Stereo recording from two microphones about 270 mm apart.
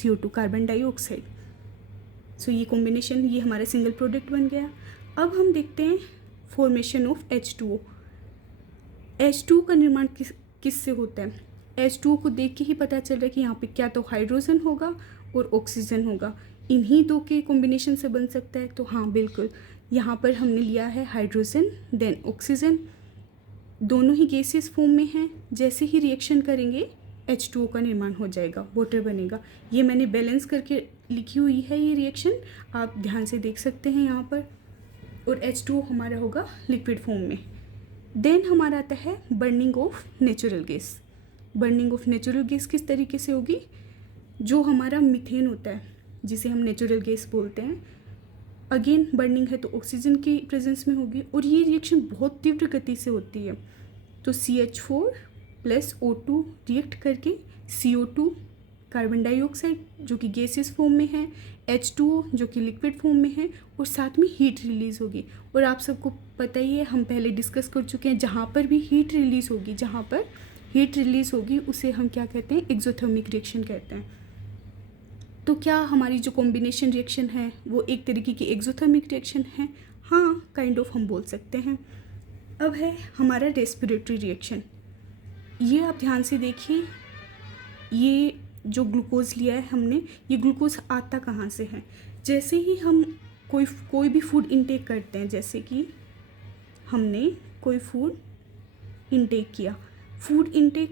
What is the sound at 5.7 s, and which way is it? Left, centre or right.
A woman's voice, right.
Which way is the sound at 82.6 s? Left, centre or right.
Right.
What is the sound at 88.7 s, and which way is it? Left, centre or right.
A woman's voice, right.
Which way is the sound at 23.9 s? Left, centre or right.
Right.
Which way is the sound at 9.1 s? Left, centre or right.
Right.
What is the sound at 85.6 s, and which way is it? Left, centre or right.
A woman's voice, right.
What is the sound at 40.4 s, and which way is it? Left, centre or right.
A woman's voice, right.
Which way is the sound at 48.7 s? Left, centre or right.
Right.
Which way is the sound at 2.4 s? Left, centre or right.
Right.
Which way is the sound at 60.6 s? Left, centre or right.
Right.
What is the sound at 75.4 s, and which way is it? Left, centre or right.
A woman's voice, right.